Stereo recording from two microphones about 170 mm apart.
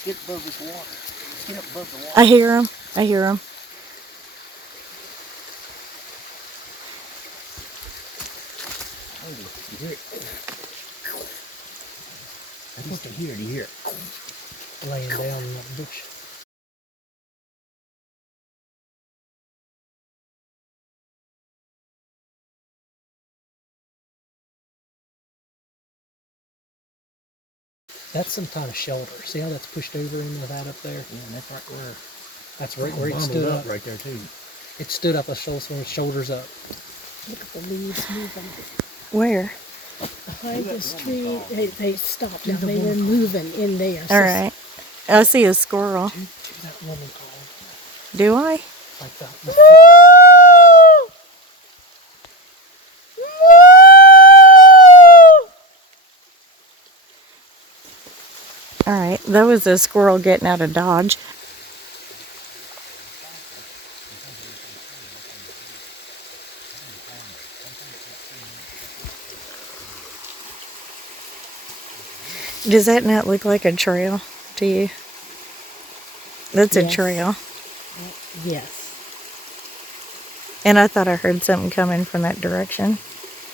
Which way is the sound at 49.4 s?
55° left (ahead or behind).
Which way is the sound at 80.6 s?
Centre (ahead or behind).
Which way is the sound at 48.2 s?
10° right (ahead or behind).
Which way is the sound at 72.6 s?
Centre (ahead or behind).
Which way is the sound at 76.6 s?
Centre (ahead or behind).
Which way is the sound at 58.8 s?
15° right (ahead or behind).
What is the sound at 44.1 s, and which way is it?
Speech, 10° right (ahead or behind).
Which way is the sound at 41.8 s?
75° left (ahead or behind).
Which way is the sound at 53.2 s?
55° left (ahead or behind).